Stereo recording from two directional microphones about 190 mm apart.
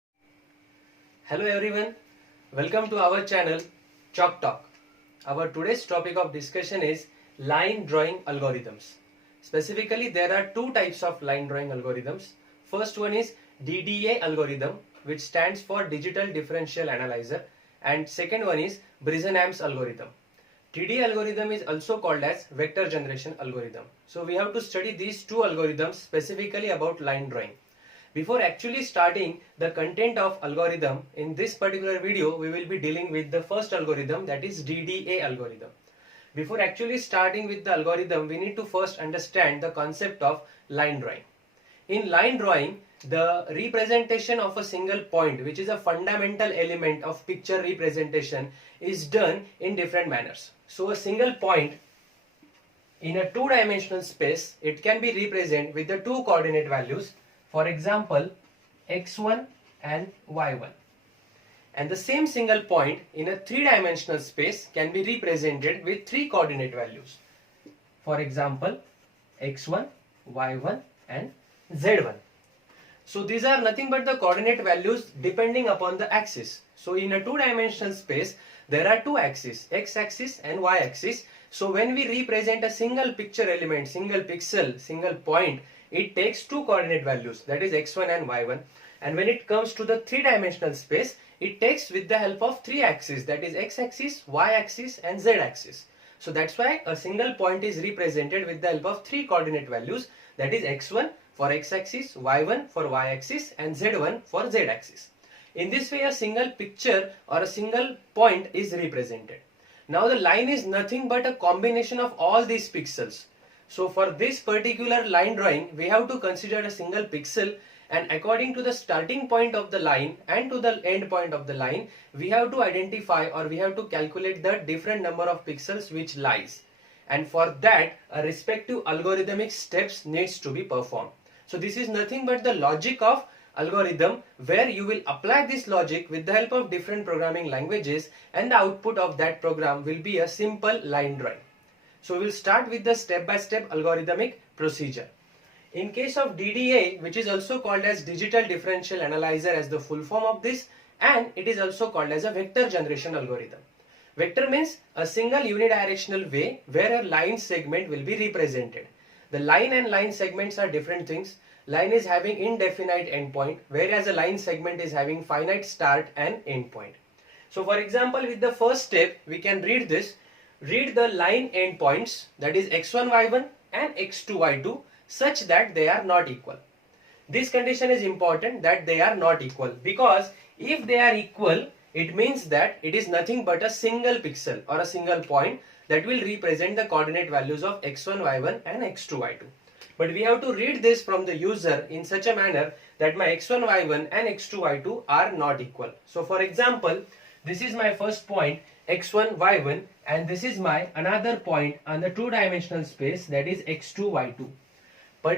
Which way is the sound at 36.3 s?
15° right (ahead or behind).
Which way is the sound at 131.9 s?
20° right (ahead or behind).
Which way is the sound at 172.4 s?
20° right (ahead or behind).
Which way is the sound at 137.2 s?
20° right (ahead or behind).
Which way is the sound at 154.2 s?
20° right (ahead or behind).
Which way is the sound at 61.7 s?
20° right (ahead or behind).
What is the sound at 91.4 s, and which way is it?
Speech, 20° right (ahead or behind).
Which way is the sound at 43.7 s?
20° right (ahead or behind).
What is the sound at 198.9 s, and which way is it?
Speech, 15° right (ahead or behind).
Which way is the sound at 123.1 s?
20° right (ahead or behind).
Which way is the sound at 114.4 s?
20° right (ahead or behind).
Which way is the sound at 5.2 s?
20° right (ahead or behind).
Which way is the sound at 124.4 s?
20° right (ahead or behind).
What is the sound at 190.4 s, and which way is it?
Speech, 20° right (ahead or behind).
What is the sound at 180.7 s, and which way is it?
Speech, 5° right (ahead or behind).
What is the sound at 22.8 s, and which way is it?
Speech, 20° right (ahead or behind).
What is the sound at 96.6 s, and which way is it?
Speech, 20° right (ahead or behind).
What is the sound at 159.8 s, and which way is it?
Speech, 20° right (ahead or behind).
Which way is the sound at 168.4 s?
20° right (ahead or behind).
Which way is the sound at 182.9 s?
20° right (ahead or behind).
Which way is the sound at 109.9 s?
20° right (ahead or behind).